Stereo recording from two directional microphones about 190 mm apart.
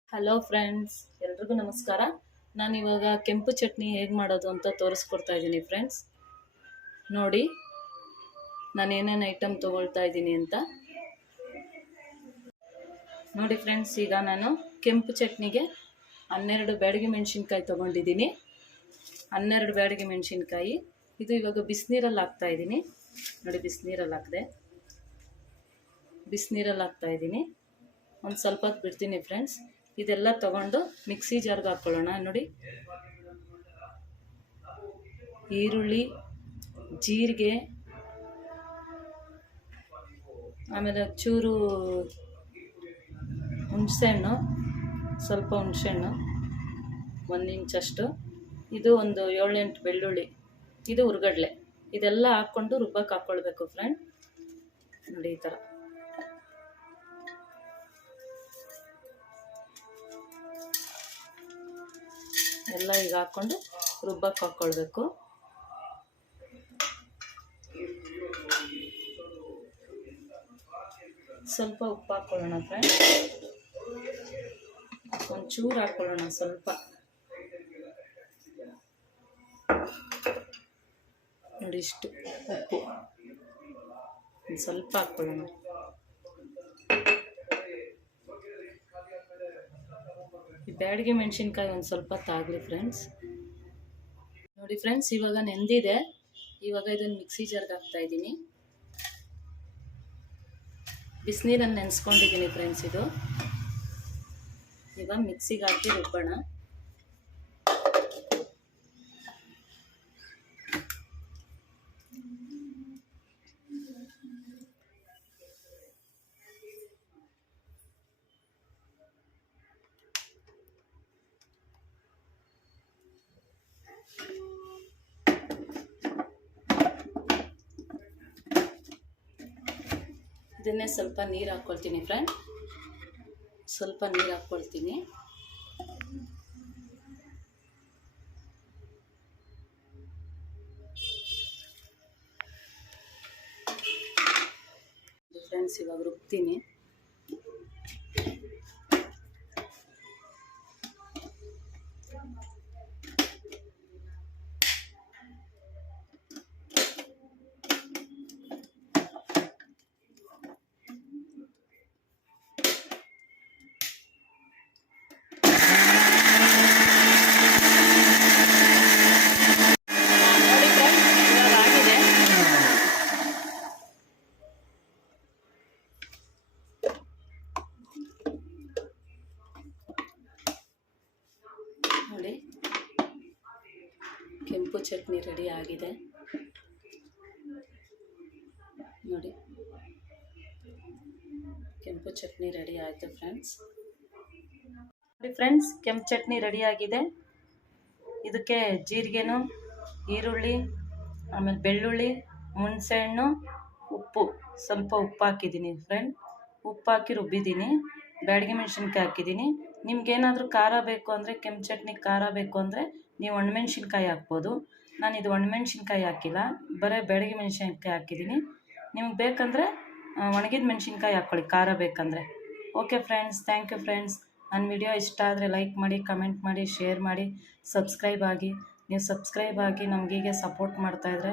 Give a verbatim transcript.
Hello friends, ಎಲ್ರಿಗೂ ನಮಸ್ಕಾರ. ನಾನು ಇವಾಗ ಕೆಂಪು ಚಟ್ನಿ ಹೇಗೆ ಮಾಡೋದು ಅಂತ ತೋರಿಸ್ಕೊಡ್ತಾ ಇದ್ದೀನಿ ಫ್ರೆಂಡ್ಸ್. ನೋಡಿ ನಾನು ಏನೇನು ಐಟಮ್ ತೊಗೊಳ್ತಾ ಇದ್ದೀನಿ ಅಂತ ನೋಡಿ ಫ್ರೆಂಡ್ಸ್. ಈಗ ನಾನು ಕೆಂಪು ಚಟ್ನಿಗೆ ಹನ್ನೆರಡು ಬ್ಯಾಡಗಿ ಮೆಣಸಿನ್ಕಾಯಿ ತೊಗೊಂಡಿದ್ದೀನಿ. ಹನ್ನೆರಡು ಬ್ಯಾಡಗಿ ಮೆಣಸಿನ್ಕಾಯಿ ಇದು ಇವಾಗ ಬಿಸಿನೀರಲ್ಲಿ ಹಾಕ್ತಾಯಿದ್ದೀನಿ. ನೋಡಿ ಬಿಸಿನೀರಲ್ಲಿ ಹಾಕಿದೆ, ಬಿಸಿನೀರಲ್ಲಿ ಹಾಕ್ತಾಯಿದ್ದೀನಿ. ಒಂದು ಸ್ವಲ್ಪ ಹೊತ್ತು ಬಿಡ್ತೀನಿ ಫ್ರೆಂಡ್ಸ್. ಇದೆಲ್ಲ ತೊಗೊಂಡು ಮಿಕ್ಸಿ ಜಾರ್ಗೆ ಹಾಕ್ಕೊಳ್ಳೋಣ. ನೋಡಿ ಈರುಳ್ಳಿ, ಜೀರಿಗೆ, ಆಮೇಲೆ ಚೂರು ಹುಣಸೆಹಣ್ಣು, ಸ್ವಲ್ಪ ಹುಣಸೆಹಣ್ಣು ಒಂದು ಇಂಚಷ್ಟು, ಇದು ಒಂದು ಏಳೆಂಟು ಬೆಳ್ಳುಳ್ಳಿ, ಇದು ಹುರ್ಗಡ್ಲೆ, ಇದೆಲ್ಲ ಹಾಕ್ಕೊಂಡು ರುಬ್ಬಕ್ಕೆ ಹಾಕ್ಕೊಳ್ಬೇಕು ಫ್ರೆಂಡ್. ನೋಡಿ ಈ ಥರ ಎಲ್ಲ ಈಗ ಹಾಕ್ಕೊಂಡು ರುಬ್ಬಕ್ಕೆ ಹಾಕ್ಕೊಳ್ಬೇಕು. ಸ್ವಲ್ಪ ಉಪ್ಪು ಹಾಕ್ಕೊಳ್ಳೋಣ ಫ್ರೆಂಡ್, ಒಂಚೂರು ಹಾಕ್ಕೊಳ್ಳೋಣ ಸ್ವಲ್ಪ. ನೋಡಿ ಇಷ್ಟು ಉಪ್ಪು ಒಂದು ಸ್ವಲ್ಪ ಹಾಕ್ಕೊಳ್ಳೋಣ. ಈ ಬ್ಯಾಡಗಿ ಮೆಣಸಿನ್ಕಾಯಿ ಒಂದು ಸ್ವಲ್ಪ ತಾಗಲಿ ಫ್ರೆಂಡ್ಸ್. ನೋಡಿ ಫ್ರೆಂಡ್ಸ್, ಇವಾಗ ನೆಂದಿದೆ. ಇವಾಗ ಇದನ್ನು ಮಿಕ್ಸಿ ಜಾರ್ಗೆ ಹಾಕ್ತಾಯಿದ್ದೀನಿ. ಬಿಸಿನೀರಲ್ಲಿ ನೆನೆಸ್ಕೊಂಡಿದ್ದೀನಿ ಫ್ರೆಂಡ್ಸ್. ಇದು ಇವಾಗ ಮಿಕ್ಸಿಗೆ ಹಾಕಿ ರುಬ್ಬೋಣ. ಇದನ್ನೇ ಸ್ವಲ್ಪ ನೀರು ಹಾಕ್ಕೊಳ್ತೀನಿ ಫ್ರೆಂಡ್, ಸ್ವಲ್ಪ ನೀರು ಹಾಕ್ಕೊಳ್ತೀನಿ. ಫ್ರೆಂಡ್ಸ್ ಇವಾಗ ರುಬ್ತೀನಿ. ನೋಡಿ ಕೆಂಪು ಚಟ್ನಿ ರೆಡಿ ಆಗಿದೆ. ನೋಡಿ ಕೆಂಪು ಚಟ್ನಿ ರೆಡಿ ಆಯಿತು ಫ್ರೆಂಡ್ಸ್. ನೋಡಿ ಫ್ರೆಂಡ್ಸ್, ಕೆಂಪು ಚಟ್ನಿ ರೆಡಿ ಆಗಿದೆ. ಇದಕ್ಕೆ ಜೀರಿಗೆನು, ಈರುಳ್ಳಿ, ಆಮೇಲೆ ಬೆಳ್ಳುಳ್ಳಿ, ಹುಣಸೆಹಣ್ಣು, ಉಪ್ಪು, ಸ್ವಲ್ಪ ಉಪ್ಪು ಹಾಕಿದ್ದೀನಿ ಫ್ರೆಂಡ್. ಉಪ್ಪು ಹಾಕಿ ರುಬ್ಬಿದ್ದೀನಿ. ಬ್ಯಾಡಗಿ ಮೆಣಸಿನ್ಕಾಯಿ ಹಾಕಿದ್ದೀನಿ. ನಿಮ್ಗೇನಾದರೂ ಖಾರ ಬೇಕು ಅಂದರೆ, ಕೆಂಪು ಚಟ್ನಿ ಖಾರ ಬೇಕು ಅಂದರೆ ನೀವು ಒಣಮೆಣ್ಸಿನ್ಕಾಯಿ ಹಾಕ್ಬೋದು. ನಾನು ಇದು ಒಣಮೆಣ್ಸಿನ್ಕಾಯಿ ಹಾಕಿಲ್ಲ, ಬರೀ ಬ್ಯಾಡಗಿ ಮೆಣಸಿನ್ಕಾಯಿ ಹಾಕಿದ್ದೀನಿ. ನಿಮ್ಗೆ ಬೇಕಂದರೆ ಒಣಗಿದ ಮೆಣಸಿನ್ಕಾಯಿ ಹಾಕ್ಕೊಳ್ಳಿ ಖಾರ ಬೇಕಂದರೆ. Okay friends, thank you friends. ನನ್ನ ವಿಡಿಯೋ ಇಷ್ಟ ಆದರೆ ಲೈಕ್ ಮಾಡಿ, ಕಮೆಂಟ್ ಮಾಡಿ, ಶೇರ್ ಮಾಡಿ, ಸಬ್ಸ್ಕ್ರೈಬ್ ಆಗಿ. ನೀವು ಸಬ್ಸ್ಕ್ರೈಬ್ ಆಗಿ ನಮಗೀಗೆ ಸಪೋರ್ಟ್ ಮಾಡ್ತಾಯಿದ್ರೆ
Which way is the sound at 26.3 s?
30° left (ahead or behind).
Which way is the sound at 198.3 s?
15° left (ahead or behind).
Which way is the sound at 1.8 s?
30° left (ahead or behind).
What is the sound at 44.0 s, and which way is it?
Speech, 30° left (ahead or behind).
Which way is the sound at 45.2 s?
25° left (ahead or behind).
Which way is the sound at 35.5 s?
40° left (ahead or behind).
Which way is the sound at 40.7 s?
35° left (ahead or behind).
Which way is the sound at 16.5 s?
35° left (ahead or behind).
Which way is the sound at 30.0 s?
45° left (ahead or behind).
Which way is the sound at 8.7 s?
40° left (ahead or behind).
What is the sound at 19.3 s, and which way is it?
A woman's voice, 45° left (ahead or behind).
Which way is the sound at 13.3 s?
45° left (ahead or behind).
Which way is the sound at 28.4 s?
30° left (ahead or behind).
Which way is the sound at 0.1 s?
30° left (ahead or behind).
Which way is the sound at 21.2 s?
40° left (ahead or behind).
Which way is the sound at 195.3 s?
10° left (ahead or behind).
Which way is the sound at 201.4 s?
10° left (ahead or behind).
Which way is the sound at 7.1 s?
35° left (ahead or behind).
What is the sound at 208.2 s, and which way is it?
A woman's voice, 10° left (ahead or behind).